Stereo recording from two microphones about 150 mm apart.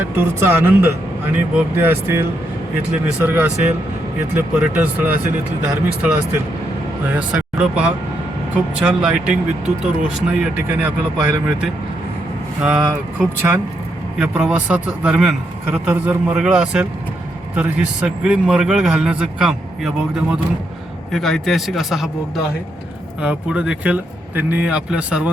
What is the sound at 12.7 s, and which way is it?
A man's voice, 5° right (ahead or behind).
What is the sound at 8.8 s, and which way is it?
Speech, 5° right (ahead or behind).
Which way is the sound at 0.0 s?
15° right (ahead or behind).